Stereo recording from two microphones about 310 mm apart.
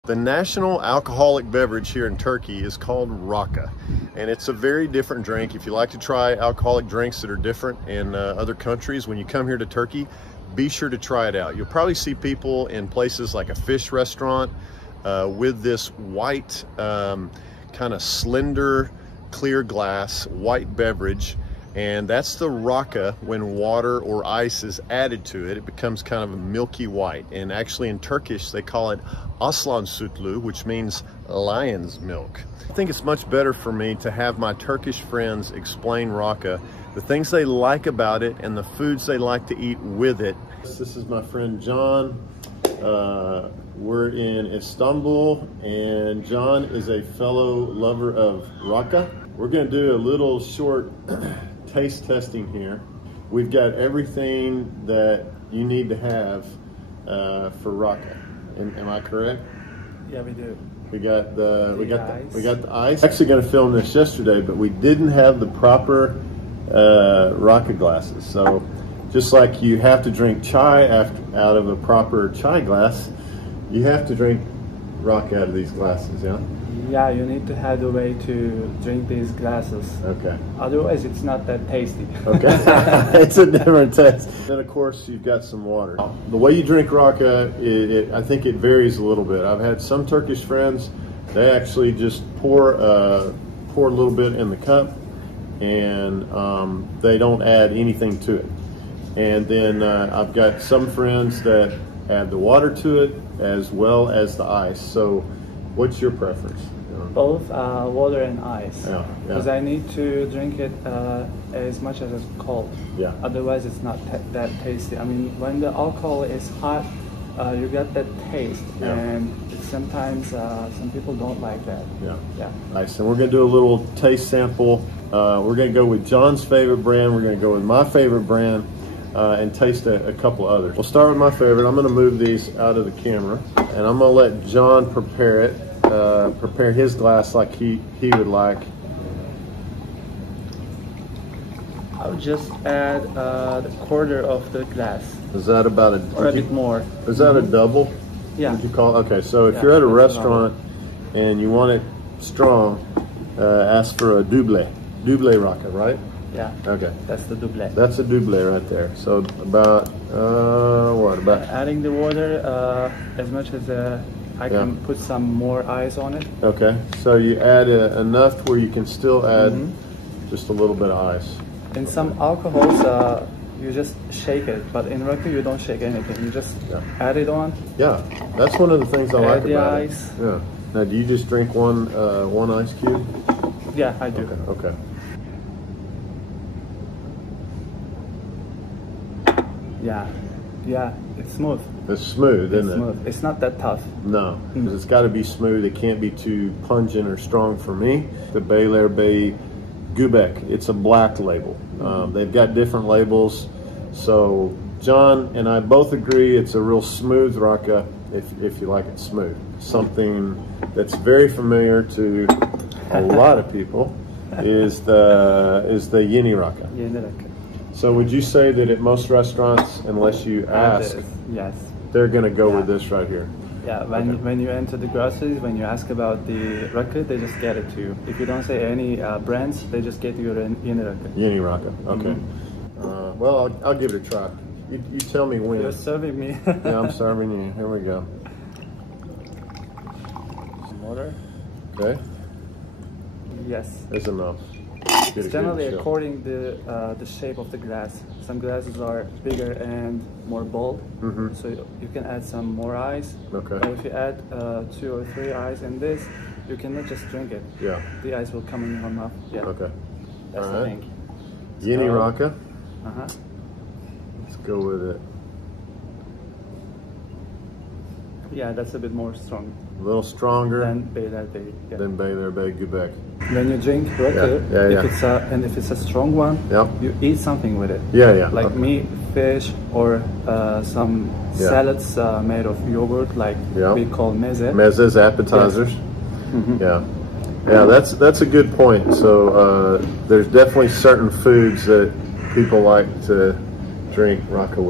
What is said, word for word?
The national alcoholic beverage here in Turkey is called Rakı, and it's a very different drink. If you like to try alcoholic drinks that are different in uh, other countries, when you come here to Turkey, be sure to try it out. You'll probably see people in places like a fish restaurant uh, with this white, um, kind of slender, clear glass, white beverage, and that's the Rakı. When water or ice is added to it, it becomes kind of a milky white, and actually in Turkish they call it Aslan Sütlü, which means lion's milk. I think it's much better for me to have my Turkish friends explain Rakı, the things they like about it and the foods they like to eat with it. This is my friend John. Uh, we're in Istanbul, and John is a fellow lover of Rakı. We're going to do a little short taste testing here. We've got everything that you need to have uh, for Rakı. Am, am I correct? Yeah, we do. We got the, the we got ice. the we got the ice. Actually, going to film this yesterday, but we didn't have the proper uh, Rakı glasses. So, just like you have to drink chai after, out of a proper chai glass, you have to drink Rakı out of these glasses. Yeah. Yeah, you need to have a way to drink these glasses. Okay. Otherwise, it's not that tasty. Okay. It's a different taste. Then, of course, you've got some water. The way you drink Rakı, it, it, I think it varies a little bit. I've had some Turkish friends, they actually just pour, uh, pour a little bit in the cup, and um, they don't add anything to it. And then uh, I've got some friends that add the water to it as well as the ice. So, what's your preference? Both uh, water and ice. Yeah, because yeah. I need to drink it uh, as much as it's cold. Yeah. Otherwise, it's not that tasty. I mean, when the alcohol is hot, uh, you get that taste, yeah. and sometimes uh, some people don't like that. Yeah. Yeah. Nice. And we're gonna do a little taste sample. Uh, we're gonna go with John's favorite brand. We're gonna go with my favorite brand, uh, and taste a, a couple others. We'll start with my favorite. I'm gonna move these out of the camera, and I'm gonna let John prepare it. Uh, prepare his glass like he, he would like. I'll just add uh, the quarter of the glass. Is that about a... Or a you, bit more. Is that mm-hmm. a double? Yeah. Would you call it? Okay, so if yeah, you're at a restaurant and you want it strong, uh, ask for a double. Double Rakı, right? Yeah. Okay. That's the double. That's a double right there. So about, uh, what about? Adding the water uh, as much as... Uh, I yeah. can put some more ice on it. Okay, so you add a, enough where you can still add mm-hmm. just a little bit of ice. In okay. some alcohols, uh, you just shake it, but in Rakı you don't shake anything. You just yeah. add it on. Yeah, that's one of the things I add like the about ice. it. Yeah. Now, do you just drink one uh, one ice cube? Yeah, I do. Okay. okay. Yeah. Yeah, it's smooth. It's smooth, isn't it's smooth. it? It's not that tough. No, because mm. it's got to be smooth. It can't be too pungent or strong for me. The Beylerbeyi Göbek, it's a black label. Mm-hmm. um, they've got different labels. So John and I both agree it's a real smooth Rakı if, if you like it smooth. Something that's very familiar to a lot of people is the, is the Yeni Rakı. Yeni Rakı. So would you say that at most restaurants, unless you ask, yes, they're going to go yeah. with this right here? Yeah, when, okay. when you enter the groceries, when you ask about the Rakı, they just get it to you. If you don't say any uh, brands, they just get you Yeni Rakı. Yeni Rakı, okay. Mm-hmm. uh, well, I'll, I'll give it a try. You, you tell me when. You're serving me. Yeah, I'm serving you. Here we go. Some water. Okay. Yes. It's enough. It's generally according to the, uh, the shape of the glass. Some glasses are bigger and more bold, mm-hmm. so you, you can add some more ice. Okay. But if you add uh, two or three ice in this, you cannot just drink it. Yeah. The ice will come in your mouth. Yeah. Okay. That's All the right. thing. Yeni so, Rakı. Uh huh. Let's go with it. Yeah, that's a bit more strong. A little stronger than Beylerbeyi. Yeah. Than Beylerbeyi Göbek. When you drink Rakı, yeah, yeah, yeah. if it's a and if it's a strong one, yep. you eat something with it. Yeah, yeah. Like okay. meat, fish, or uh, some yeah. salads uh, made of yogurt, like yep. we call meze. Meze's appetizers. Yes. Mm-hmm. Yeah, yeah. That's that's a good point. So uh, there's definitely certain foods that people like to drink Rakı with.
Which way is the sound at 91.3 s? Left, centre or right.
Centre.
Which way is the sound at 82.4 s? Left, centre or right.
Centre.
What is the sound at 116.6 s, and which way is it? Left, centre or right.
A man's voice, centre.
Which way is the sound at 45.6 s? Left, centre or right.
Centre.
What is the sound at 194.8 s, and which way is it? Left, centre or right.
Speech, centre.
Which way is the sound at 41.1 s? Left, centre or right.
Centre.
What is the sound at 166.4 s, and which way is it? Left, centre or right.
Speech, centre.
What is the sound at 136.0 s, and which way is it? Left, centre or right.
Speech, centre.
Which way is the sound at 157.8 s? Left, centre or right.
Centre.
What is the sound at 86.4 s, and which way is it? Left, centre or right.
Speech, centre.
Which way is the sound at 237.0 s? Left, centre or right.
Centre.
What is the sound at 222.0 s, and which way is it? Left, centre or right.
Speech, centre.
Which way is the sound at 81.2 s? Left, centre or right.
Centre.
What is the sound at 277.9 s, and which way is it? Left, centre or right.
Speech, centre.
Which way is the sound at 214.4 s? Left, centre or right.
Centre.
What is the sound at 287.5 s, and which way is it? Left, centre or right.
Speech, centre.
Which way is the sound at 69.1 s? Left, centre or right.
Centre.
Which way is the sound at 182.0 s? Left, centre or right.
Centre.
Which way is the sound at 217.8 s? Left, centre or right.
Right.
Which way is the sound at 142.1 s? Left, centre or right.
Centre.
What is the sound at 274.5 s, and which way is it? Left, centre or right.
Speech, centre.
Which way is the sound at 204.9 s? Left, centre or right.
Centre.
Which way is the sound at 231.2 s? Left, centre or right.
Centre.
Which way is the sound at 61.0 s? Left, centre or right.
Centre.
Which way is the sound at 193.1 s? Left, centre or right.
Centre.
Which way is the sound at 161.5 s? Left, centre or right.
Centre.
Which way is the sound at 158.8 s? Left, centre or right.
Centre.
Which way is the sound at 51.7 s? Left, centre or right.
Centre.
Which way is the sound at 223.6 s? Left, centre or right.
Centre.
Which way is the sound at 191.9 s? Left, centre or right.
Centre.